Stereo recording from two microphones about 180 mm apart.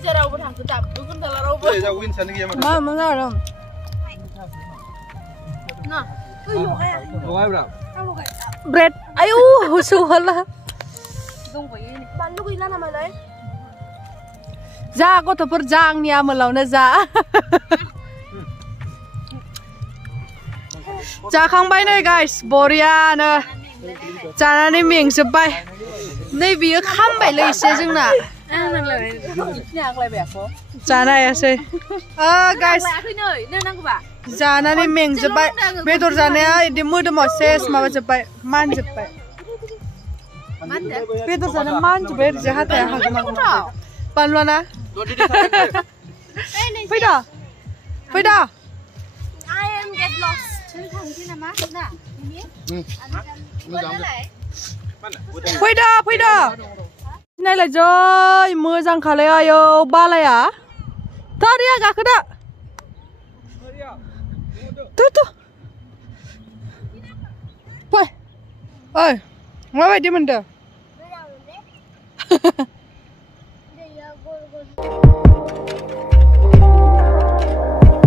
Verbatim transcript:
Jaraw berhang sedap, bukan dalam robo. Jauh win sana dia mana? Mana mana ram? Nah, tuh kayak. Lukai berapa? Bread, ayo, suhalah. Balu kau ilan nama lain? Ja, kau tu perjang ni amal lawan ja. Ja kang bay nih guys, Boria na. Jangan ni ming sebai. Nih biar kang bay lagi sejeng na. Jangan ya sih. Ah guys. Jangan ni ming sebai. Betul jangan di mood moses mau sebai, man sebai. Betul jangan man sebai jahat ya hak. Panluana. Peda, peda. I am get lost. Peda, peda. Này là rồi mưa răng khá lấy ayo ba lại à? Ta đi à gà cái đó. Tu tu. Quay. Ơi, ngay vậy đi mình được.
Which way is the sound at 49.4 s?
10° left (ahead or behind).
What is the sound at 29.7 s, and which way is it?
Speech, 15° left (ahead or behind).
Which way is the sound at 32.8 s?
20° left (ahead or behind).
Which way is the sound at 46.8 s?
Centre (ahead or behind).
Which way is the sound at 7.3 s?
75° right (ahead or behind).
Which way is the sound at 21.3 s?
5° left (ahead or behind).